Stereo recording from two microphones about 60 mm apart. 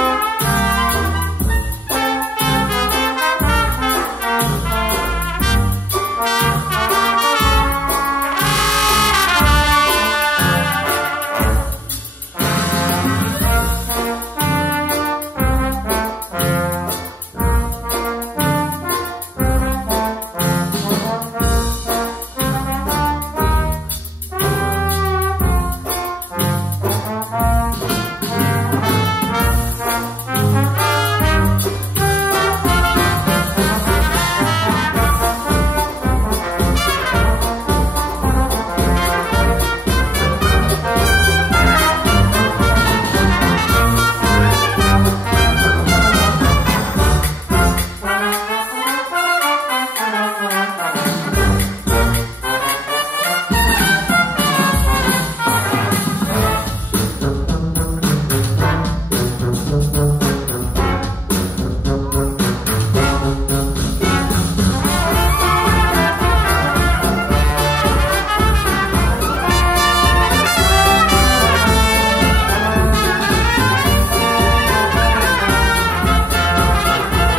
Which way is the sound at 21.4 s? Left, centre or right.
Left.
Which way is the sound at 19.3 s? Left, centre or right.
Left.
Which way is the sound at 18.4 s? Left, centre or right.
Left.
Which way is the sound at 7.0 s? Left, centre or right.
Centre.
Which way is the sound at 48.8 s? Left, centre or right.
Left.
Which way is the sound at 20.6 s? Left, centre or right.
Left.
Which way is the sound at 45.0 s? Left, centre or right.
Left.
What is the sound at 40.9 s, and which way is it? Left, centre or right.
Music, left.